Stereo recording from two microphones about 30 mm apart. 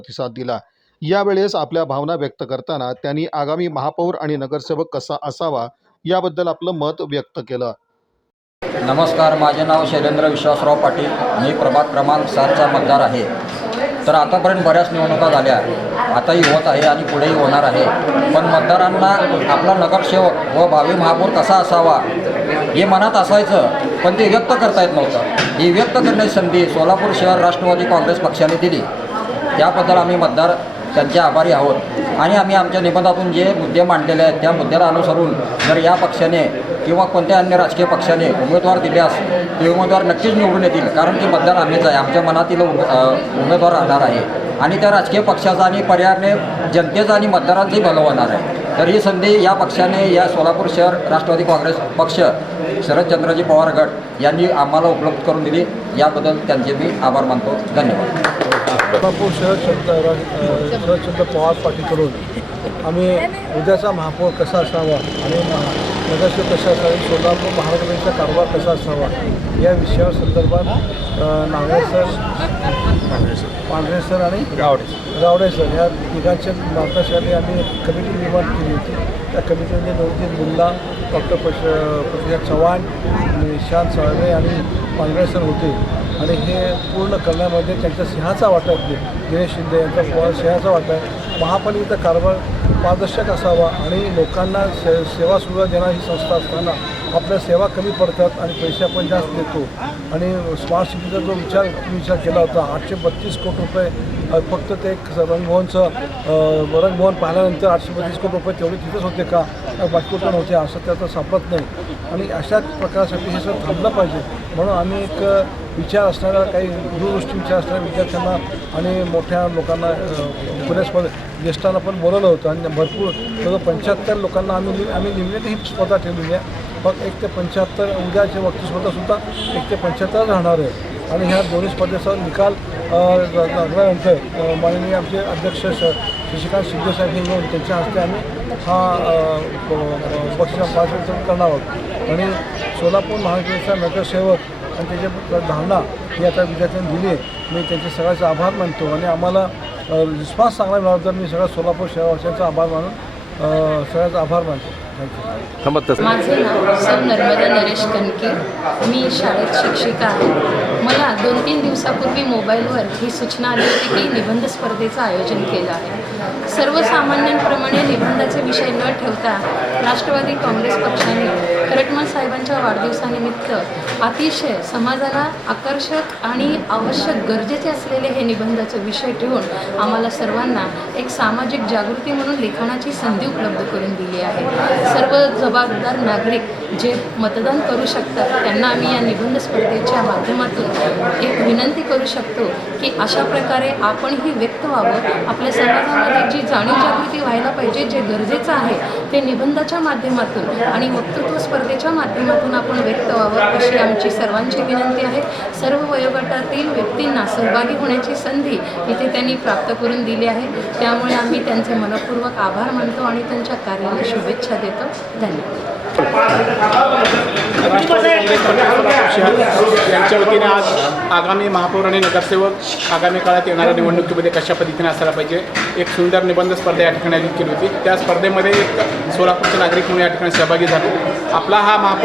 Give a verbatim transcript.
प्रतिसाद दिला। यावेळेस आपल्या भावना व्यक्त करताना त्यांनी आगामी महापौर आणि नगरसेवक कसा असावा याबद्दल आपलं मत व्यक्त केलं। नमस्कार, माझे नाव शैलेंद्र विश्वासराव पाटील, मी प्रभाग क्रमांक सातचा मतदार आहे। तर आतापर्यंत बऱ्याच निवडणुका झाल्या, आताही होत आहे आणि पुढेही होणार आहे। पण मतदारांना आपला नगरसेवक व भावी महापौर कसा असावा हे मनात असायचं, पण ते व्यक्त करता येत नव्हतं। ही व्यक्त करण्याची संधी सोलापूर शहर राष्ट्रवादी काँग्रेस पक्षाने दिली, त्याबद्दल आम्ही मतदार त्यांचे आभारी आहोत। आणि आम्ही आमच्या निबंधातून जे मुद्दे मांडलेले आहेत त्या मुद्द्याला अनुसरून जर या पक्षाने किंवा कोणत्या अन्य राजकीय पक्षाने उमेदवार दिल्यास ते उमेदवार नक्कीच निवडून येतील, कारण की मतदार आम्हीच आहे, आमच्या मनातील उमेदवार राहणार आहे आणि त्या राजकीय पक्षाचा आणि पर्यायाने जनतेचा आणि मतदारांचंही भलं होणार आहे। तर ही संधी या पक्षाने, या सोलापूर शहर राष्ट्रवादी काँग्रेस पक्ष शरदचंद्रजी पवार गट यांनी आम्हाला उपलब्ध करून दिली, याबद्दल त्यांचे मी आभार मानतो। धन्यवाद। सोलापूर शहर शरदचंद्र पवार पार्टीकडून आम्ही उद्याचा महापौर कसा असावा आणि नगरसेवक कसा असावा, सोलापूर महानगरपालिकेचा कारभार कसा असावा या विषयावर संदर्भात नागरे सर, पांढरे सर आणि गावडे गावडे सर या तिघांच्या मार्गदर्शनाने आम्ही कमिटी निर्माण केली होती। त्या कमिटीमध्ये नवदीन मुल्ला, डॉक्टर पश प्रक्रिया चव्हाण, निशांत साळवे आणि पांढरे सर होते आणि हे पूर्ण करण्यामध्ये त्यांच्या सिंहाचा वाटा आहे। दिनेश शिंदे यांचा सिंहाचा वाटा आहे। महापालिकेचा कारभार पारदर्शक असावा आणि लोकांना से सेवा सुविधा देणारी संस्था असताना आपल्या सेवा कमी पडतात आणि पैसे आपण जास्त देतो। आणि स्मार्ट सिटीचा जो विचार विचार केला होता, आठशे बत्तीस कोटी रुपये फक्त ते रंगभवनचं रंगभवन पाहिल्यानंतर आठशे बत्तीस कोटी रुपये तेवढे तिथेच होते का, बाकी कुठं नव्हते असं त्याचं सापडत नाही। आणि अशाच प्रकारासाठी हे सगळं थांबलं पाहिजे, म्हणून आम्ही एक विचार असणाऱ्या काही दूरदृष्टी विचार असणाऱ्या विद्यार्थ्यांना आणि मोठ्या लोकांना पुणे स्पर्धा ज्येष्ठांना पण बोलवलं होतं आणि भरपूर जवळ पंच्याहत्तर लोकांना आम्ही आम्ही निवडण्याची ही स्पर्धा ठेवलेली आहे। फक्त एक ते पंच्याहत्तर उद्याचे वक्ती स्पर्धासुद्धा एक ते पंच्याहत्तर राहणार आहे आणि ह्या दोन्ही स्पर्धेचा निकाल लागल्यानंतर माननीय आमचे अध्यक्ष शशिकांत शिंदे साहेब हे येऊन त्यांच्या हस्ते आम्ही हा बक्षीस वितरण करणार आहोत। आणि सोलापूर महानगरपालिकेचा नगरसेवक आणि त्याच्या धारणा ही आता विद्यार्थ्यांनी दिली आहे, मी त्यांचे सगळ्याचे आभार मानतो आणि आम्हाला रिस्पॉन्स चांगला मिळाला तर मी सगळ्या सोलापूर शहरवासियांचा आभार मानून सगळ्याचा आभार मानतो। माझे नाव सर नर्मदा नरेश कनके, मी शाळेत शिक्षिका आहे। मला दोन तीन दिवसापूर्वी मोबाईलवर ही सूचना आली होती की निबंध स्पर्धेचं आयोजन केलं आहे। सर्वसामान्यांप्रमाणे निबंधाचे विषय न ठेवता राष्ट्रवादी काँग्रेस पक्षाने खरटमल साहेबांच्या वाढदिवसानिमित्त अतिशय समाजाला आकर्षक आणि आवश्यक गरजेचे असलेले हे निबंधाचे विषय ठेवून आम्हाला सर्वांना एक सामाजिक जागृती म्हणून लिखाणाची संधी उपलब्ध करून दिली आहे। सर्व जबाबदार नागरिक जे मतदान करू शकतात त्यांना आम्ही या निबंध स्पर्धेच्या माध्यमातून एक विनंती करू शकतो की अशा प्रकारे आपणही व्यक्त व्हावं, आपल्या समाजामध्ये जी जाणीव जागृती व्हायला पाहिजे, जे गरजेचं आहे ते निबंधाच्या माध्यमातून आणि वक्तृत्व स्पर्धेच्या माध्यमातून आपण व्यक्त व्हावं अशी आमची सर्वांची विनंती आहे। सर्व वयोगटातील व्यक्तींना सहभागी होण्याची संधी इथे त्यांनी प्राप्त करून दिली आहे, त्यामुळे आम्ही त्यांचे मनपूर्वक आभार मानतो आणि त्यांच्या कार्याला शुभेच्छा देतो। धन्यवाद। यांच्या वतीने आज आगामी महापौर आणि नगरसेवक आगामी काळात येणाऱ्या निवडणुकीमध्ये कशा पद्धतीने असायला पाहिजे एक सुंदर निबंध स्पर्धा या ठिकाणी आयोजित केली होती। त्या स्पर्धेमध्ये एक सोलापूरचे नागरिक म्हणून या ठिकाणी सहभागी झाले। आपला हा महापौर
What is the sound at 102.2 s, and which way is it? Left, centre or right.
Speech, centre.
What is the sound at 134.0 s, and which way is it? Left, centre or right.
Speech, centre.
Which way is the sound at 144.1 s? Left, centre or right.
Centre.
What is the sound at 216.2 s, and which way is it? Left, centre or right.
Speech, left.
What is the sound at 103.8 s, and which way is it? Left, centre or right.
Speech, centre.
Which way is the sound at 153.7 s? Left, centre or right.
Centre.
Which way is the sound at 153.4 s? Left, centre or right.
Centre.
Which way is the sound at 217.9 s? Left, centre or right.
Left.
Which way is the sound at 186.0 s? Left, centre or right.
Centre.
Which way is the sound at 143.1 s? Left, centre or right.
Left.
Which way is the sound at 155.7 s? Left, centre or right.
Centre.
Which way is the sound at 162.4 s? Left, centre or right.
Centre.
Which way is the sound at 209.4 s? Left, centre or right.
Centre.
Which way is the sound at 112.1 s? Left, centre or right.
Centre.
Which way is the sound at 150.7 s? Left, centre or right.
Centre.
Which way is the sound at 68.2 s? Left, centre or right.
Centre.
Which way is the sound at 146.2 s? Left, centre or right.
Centre.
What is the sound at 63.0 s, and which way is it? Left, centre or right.
A man's voice, centre.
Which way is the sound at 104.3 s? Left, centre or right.
Centre.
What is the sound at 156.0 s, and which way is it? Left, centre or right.
Speech, centre.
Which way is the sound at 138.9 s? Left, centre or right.
Centre.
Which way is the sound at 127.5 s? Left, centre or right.
Centre.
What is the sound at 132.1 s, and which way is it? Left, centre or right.
Speech, centre.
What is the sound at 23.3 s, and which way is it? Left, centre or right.
Speech, centre.